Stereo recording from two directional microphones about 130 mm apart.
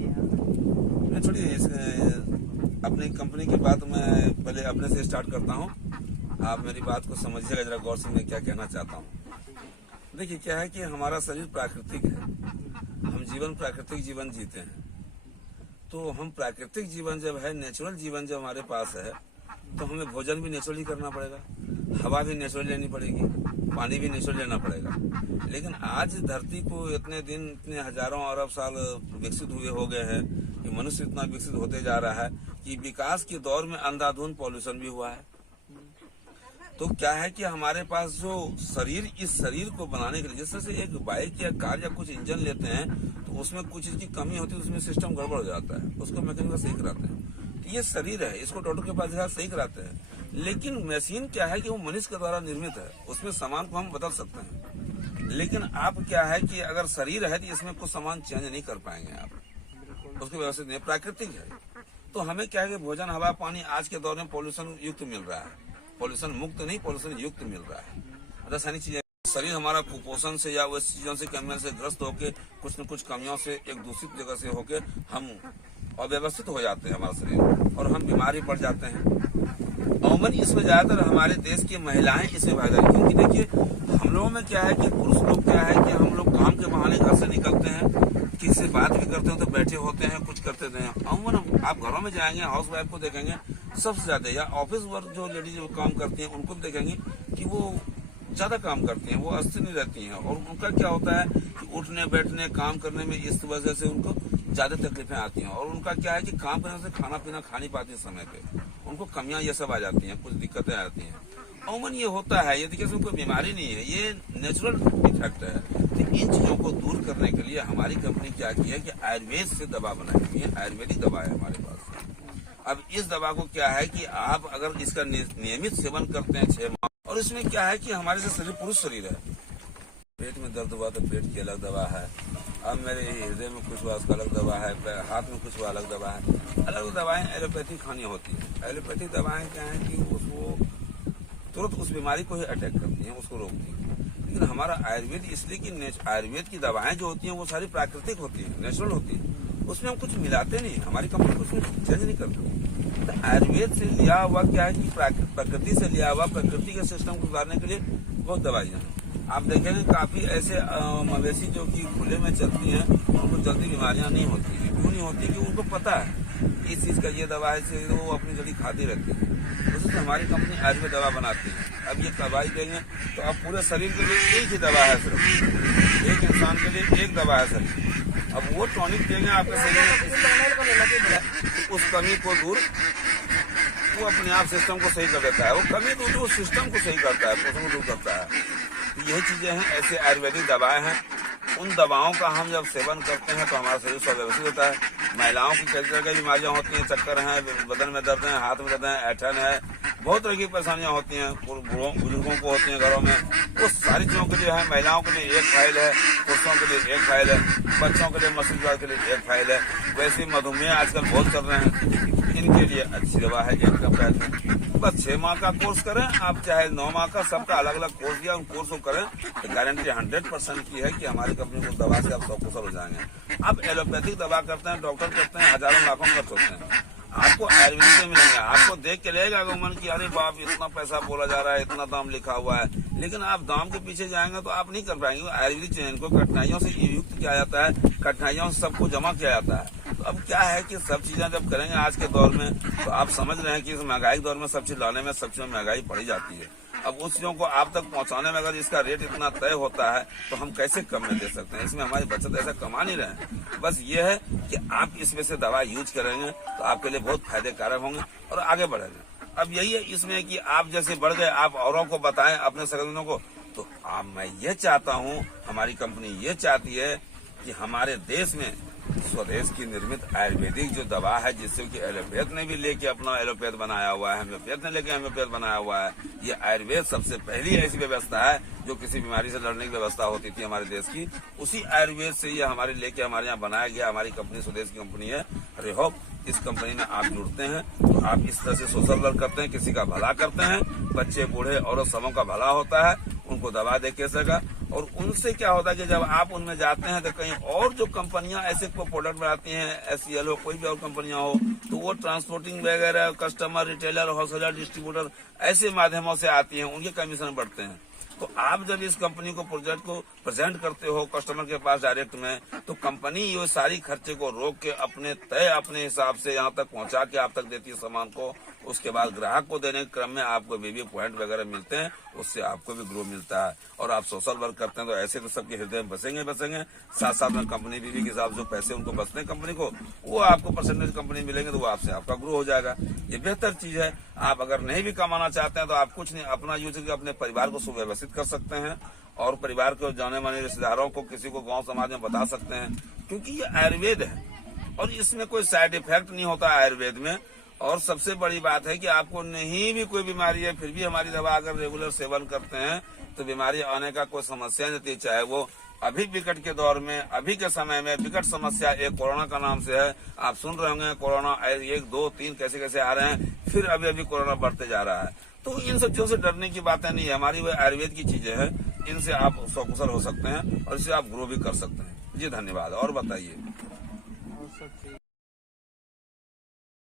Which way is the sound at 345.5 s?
10° left (ahead or behind).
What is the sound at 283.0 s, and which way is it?
Speech, 10° left (ahead or behind).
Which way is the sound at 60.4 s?
15° right (ahead or behind).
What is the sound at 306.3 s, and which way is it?
A man's voice, 15° left (ahead or behind).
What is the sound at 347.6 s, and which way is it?
A man's voice, 15° left (ahead or behind).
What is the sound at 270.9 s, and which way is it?
Speech, 15° left (ahead or behind).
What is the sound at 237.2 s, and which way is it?
A man's voice, 15° left (ahead or behind).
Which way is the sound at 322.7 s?
Centre (ahead or behind).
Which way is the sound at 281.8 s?
15° left (ahead or behind).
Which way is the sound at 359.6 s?
Centre (ahead or behind).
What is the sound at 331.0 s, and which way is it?
A man's voice, 15° left (ahead or behind).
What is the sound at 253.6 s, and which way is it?
A man's voice, 15° left (ahead or behind).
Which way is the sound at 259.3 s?
15° left (ahead or behind).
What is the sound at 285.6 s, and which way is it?
Speech, 10° left (ahead or behind).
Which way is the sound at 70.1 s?
Centre (ahead or behind).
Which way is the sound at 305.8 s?
15° left (ahead or behind).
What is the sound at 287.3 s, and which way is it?
Speech, 15° left (ahead or behind).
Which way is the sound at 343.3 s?
15° left (ahead or behind).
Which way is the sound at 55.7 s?
15° right (ahead or behind).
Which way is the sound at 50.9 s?
10° right (ahead or behind).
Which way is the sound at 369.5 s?
15° left (ahead or behind).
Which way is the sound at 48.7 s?
10° right (ahead or behind).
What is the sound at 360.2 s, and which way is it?
A man's voice, 15° left (ahead or behind).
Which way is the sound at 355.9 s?
10° left (ahead or behind).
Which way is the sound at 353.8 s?
10° left (ahead or behind).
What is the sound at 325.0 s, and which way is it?
A man's voice, 15° left (ahead or behind).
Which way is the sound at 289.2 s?
10° left (ahead or behind).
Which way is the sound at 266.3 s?
15° left (ahead or behind).